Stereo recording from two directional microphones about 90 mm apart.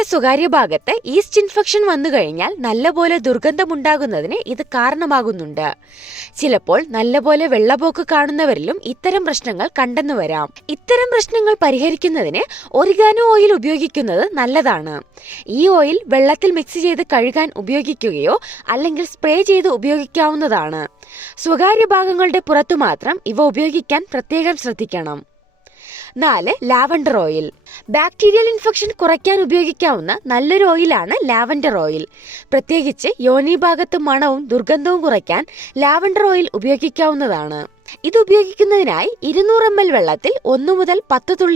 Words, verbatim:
സ്വകാര്യ ഭാഗത്ത് east infection വന്നു കഴിഞ്ഞാൽ നല്ലപോലെ ദുർഗന്ധമുണ്ടാകുന്നതിന് ഇത് കാരണമാകുന്നുണ്ട്. ചിലപ്പോൾ നല്ലപോലെ വെള്ളപ്പോക്ക് കാണുന്നവരിലും ഇത്തരം പ്രശ്നങ്ങൾ കണ്ടെന്നു വരാം. ഇത്തരം പ്രശ്നങ്ങൾ പരിഹരിക്കുന്നതിന് ഒറിഗാനോ ഓയിൽ ഉപയോഗിക്കുന്നത് നല്ലതാണ്. ഈ ഓയിൽ വെള്ളത്തിൽ മിക്സ് ചെയ്ത് കഴുകാൻ ഉപയോഗിക്കുകയോ അല്ലെങ്കിൽ സ്പ്രേ ചെയ്ത് ഉപയോഗിക്കാവുന്നതാണ്. സ്വകാര്യ ഭാഗങ്ങളുടെ പുറത്തു മാത്രം ഇവ ഉപയോഗിക്കാൻ പ്രത്യേകം ശ്രദ്ധിക്കണം. നാല് ലാവൻഡർ ഓയിൽ. ബാക്ടീരിയൽ ഇൻഫെക്ഷൻ കുറയ്ക്കാൻ ഉപയോഗിക്കാവുന്ന നല്ലൊരു ഓയിലാണ് ലാവൻഡർ ഓയിൽ. പ്രത്യേകിച്ച് യോനി ഭാഗത്ത് മണവും ദുർഗന്ധവും കുറയ്ക്കാൻ ലാവൻഡർ ഓയിൽ ഉപയോഗിക്കാവുന്നതാണ്. ഇത് ഉപയോഗിക്കുന്നതിനായി ഇരുന്നൂറ് എം എൽ വെള്ളത്തിൽ ഒന്നു മുതൽ പത്ത് തുള്ളി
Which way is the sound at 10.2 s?
20° right (ahead or behind).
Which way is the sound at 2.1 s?
20° right (ahead or behind).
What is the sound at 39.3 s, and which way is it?
Speech, 20° right (ahead or behind).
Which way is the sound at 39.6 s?
35° right (ahead or behind).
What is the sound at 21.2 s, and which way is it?
A woman's voice, 20° right (ahead or behind).